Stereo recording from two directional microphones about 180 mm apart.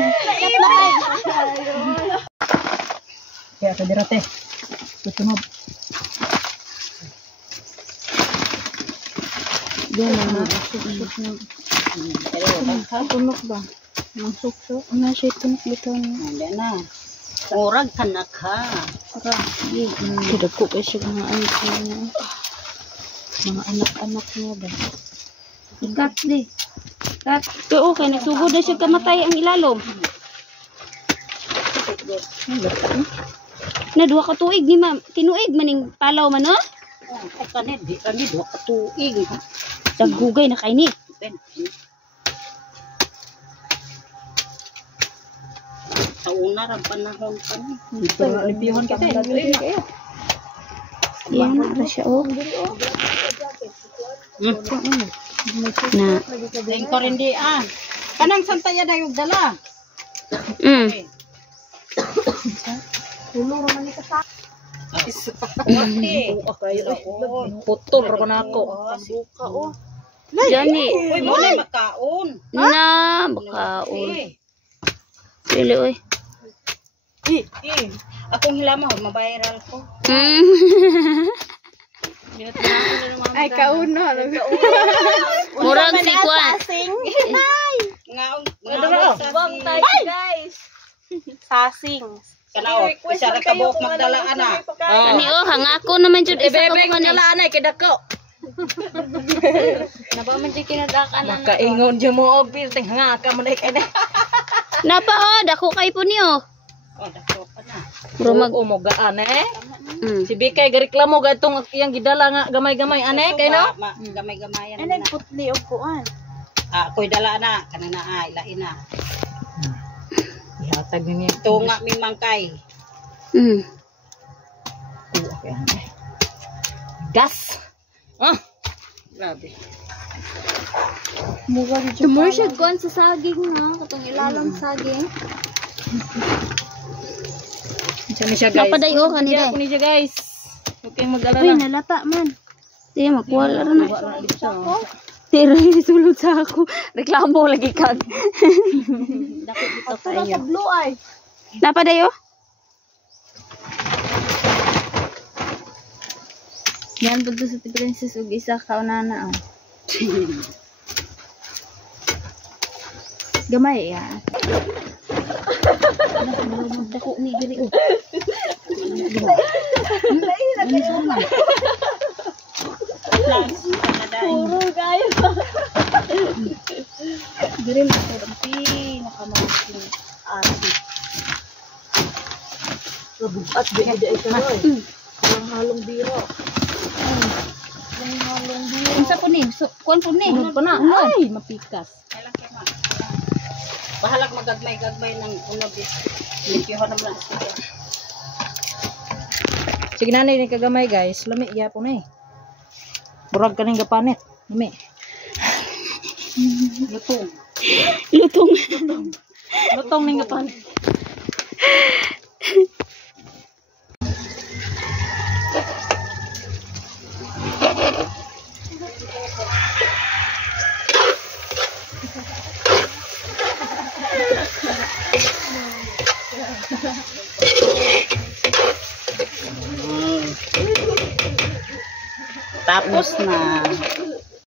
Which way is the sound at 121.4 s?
60° right (ahead or behind).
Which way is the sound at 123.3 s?
5° left (ahead or behind).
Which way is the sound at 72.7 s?
10° right (ahead or behind).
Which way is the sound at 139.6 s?
40° right (ahead or behind).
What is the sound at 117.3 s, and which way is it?
Speech, 60° right (ahead or behind).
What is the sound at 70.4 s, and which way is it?
Speech, 10° right (ahead or behind).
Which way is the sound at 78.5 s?
45° right (ahead or behind).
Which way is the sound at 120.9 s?
50° right (ahead or behind).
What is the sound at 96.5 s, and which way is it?
A woman's voice, 60° right (ahead or behind).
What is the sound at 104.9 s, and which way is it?
A woman's voice, 5° left (ahead or behind).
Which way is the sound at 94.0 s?
55° right (ahead or behind).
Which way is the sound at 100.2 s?
50° right (ahead or behind).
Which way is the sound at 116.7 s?
55° right (ahead or behind).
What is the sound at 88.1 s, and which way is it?
Speech, 45° right (ahead or behind).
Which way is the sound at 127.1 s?
45° right (ahead or behind).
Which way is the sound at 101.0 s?
40° right (ahead or behind).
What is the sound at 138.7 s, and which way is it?
A woman's voice, 10° right (ahead or behind).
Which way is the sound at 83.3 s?
50° right (ahead or behind).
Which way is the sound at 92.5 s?
45° right (ahead or behind).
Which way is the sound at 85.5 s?
Centre (ahead or behind).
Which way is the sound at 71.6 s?
50° right (ahead or behind).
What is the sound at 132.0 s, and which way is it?
Speech, 55° right (ahead or behind).